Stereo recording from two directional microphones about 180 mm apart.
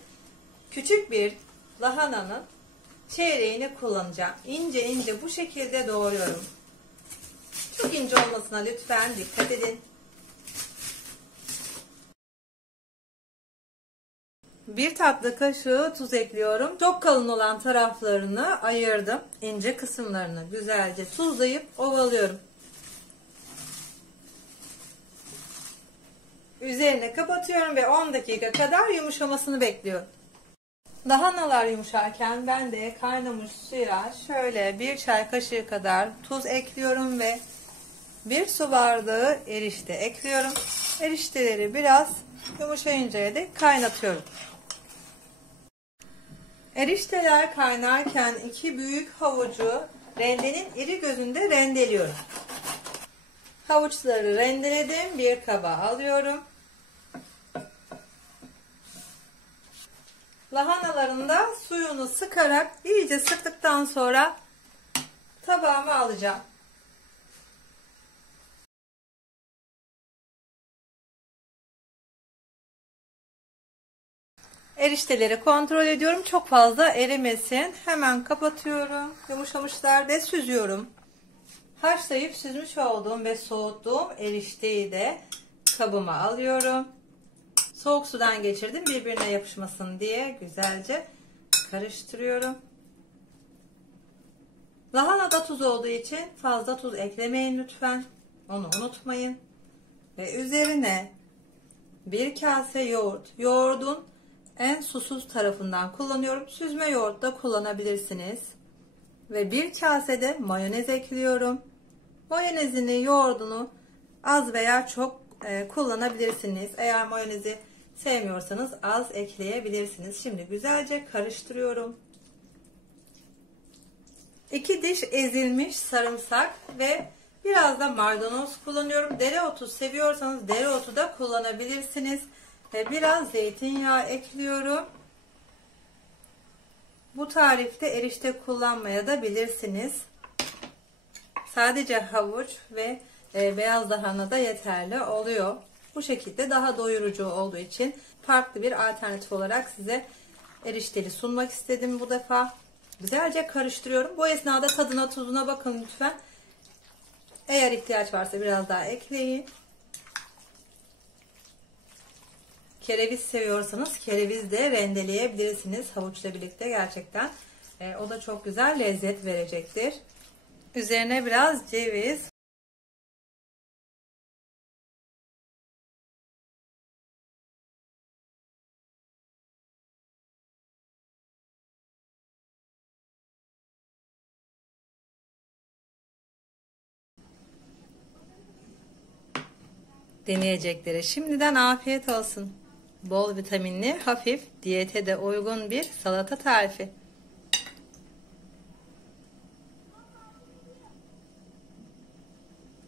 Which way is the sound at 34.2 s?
15° left (ahead or behind).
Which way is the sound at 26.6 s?
30° left (ahead or behind).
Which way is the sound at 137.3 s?
20° left (ahead or behind).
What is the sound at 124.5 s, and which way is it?
Speech, 15° left (ahead or behind).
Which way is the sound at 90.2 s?
35° left (ahead or behind).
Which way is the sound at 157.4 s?
30° left (ahead or behind).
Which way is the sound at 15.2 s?
15° left (ahead or behind).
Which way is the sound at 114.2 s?
15° left (ahead or behind).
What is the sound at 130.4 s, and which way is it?
A woman's voice, 35° left (ahead or behind).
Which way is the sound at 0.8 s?
40° left (ahead or behind).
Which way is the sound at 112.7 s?
20° left (ahead or behind).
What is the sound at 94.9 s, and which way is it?
Speech, 35° left (ahead or behind).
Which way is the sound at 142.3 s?
30° left (ahead or behind).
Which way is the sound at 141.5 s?
Centre (ahead or behind).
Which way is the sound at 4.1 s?
40° left (ahead or behind).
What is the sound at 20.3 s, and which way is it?
Speech, 35° left (ahead or behind).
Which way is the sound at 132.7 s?
15° left (ahead or behind).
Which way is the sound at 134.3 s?
25° left (ahead or behind).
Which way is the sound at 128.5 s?
35° left (ahead or behind).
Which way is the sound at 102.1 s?
35° left (ahead or behind).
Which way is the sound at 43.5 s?
Centre (ahead or behind).